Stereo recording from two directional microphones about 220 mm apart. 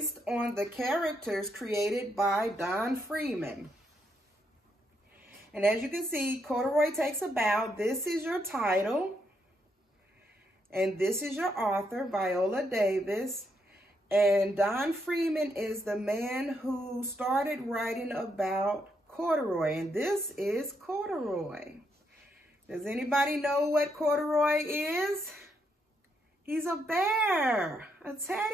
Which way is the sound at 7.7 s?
10° right (ahead or behind).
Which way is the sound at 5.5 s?
5° right (ahead or behind).